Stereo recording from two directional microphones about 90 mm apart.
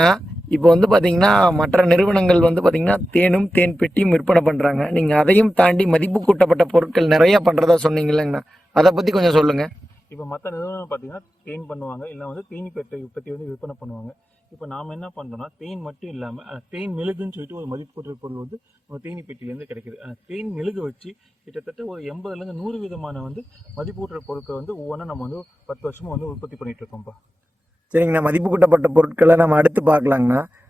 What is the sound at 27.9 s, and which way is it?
A man's voice, 20° right (ahead or behind).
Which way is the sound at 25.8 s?
15° left (ahead or behind).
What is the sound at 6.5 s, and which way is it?
A man's voice, centre (ahead or behind).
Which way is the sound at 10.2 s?
25° left (ahead or behind).